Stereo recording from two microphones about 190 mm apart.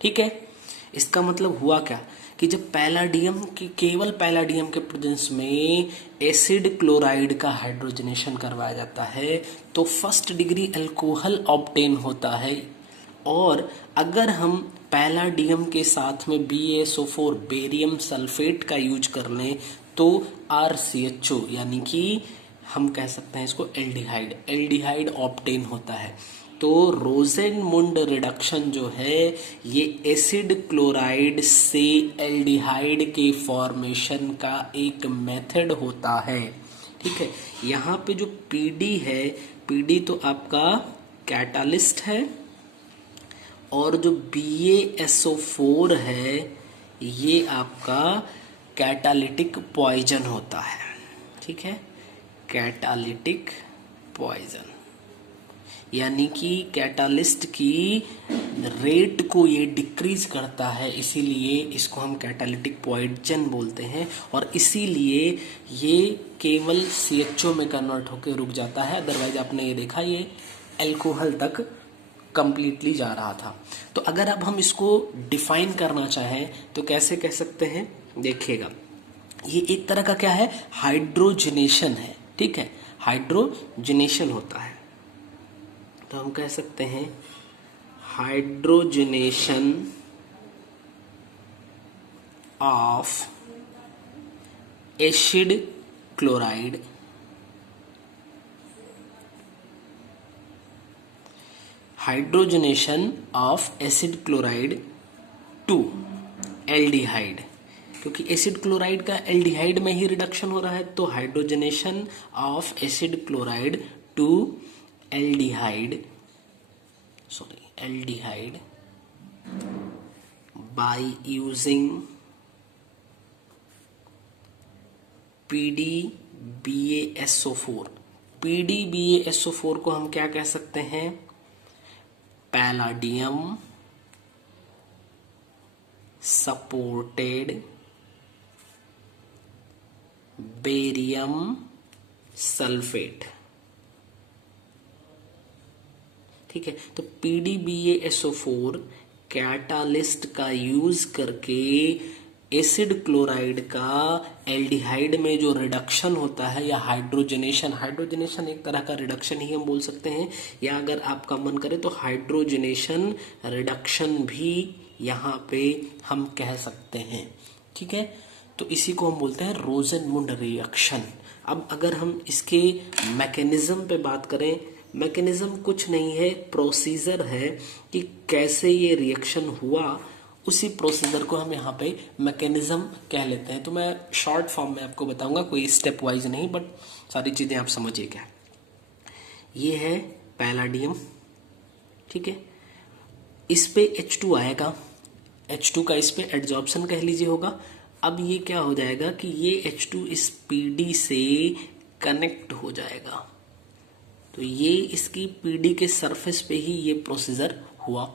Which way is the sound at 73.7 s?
40° left (ahead or behind).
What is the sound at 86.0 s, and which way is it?
Speech, 45° left (ahead or behind).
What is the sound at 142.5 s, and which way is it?
Speech, 45° left (ahead or behind).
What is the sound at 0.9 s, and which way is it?
Speech, 40° left (ahead or behind).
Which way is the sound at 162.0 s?
45° left (ahead or behind).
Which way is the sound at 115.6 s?
30° left (ahead or behind).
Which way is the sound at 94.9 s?
40° left (ahead or behind).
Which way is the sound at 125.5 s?
40° left (ahead or behind).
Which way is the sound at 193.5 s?
40° left (ahead or behind).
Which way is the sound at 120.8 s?
50° left (ahead or behind).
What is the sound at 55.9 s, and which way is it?
Speech, 35° left (ahead or behind).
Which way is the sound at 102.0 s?
40° left (ahead or behind).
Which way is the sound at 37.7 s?
50° left (ahead or behind).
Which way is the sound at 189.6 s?
45° left (ahead or behind).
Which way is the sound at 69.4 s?
30° left (ahead or behind).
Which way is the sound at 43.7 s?
45° left (ahead or behind).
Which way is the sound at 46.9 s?
40° left (ahead or behind).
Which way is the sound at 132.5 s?
35° left (ahead or behind).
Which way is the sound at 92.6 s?
45° left (ahead or behind).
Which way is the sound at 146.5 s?
40° left (ahead or behind).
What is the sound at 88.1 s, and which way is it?
Speech, 45° left (ahead or behind).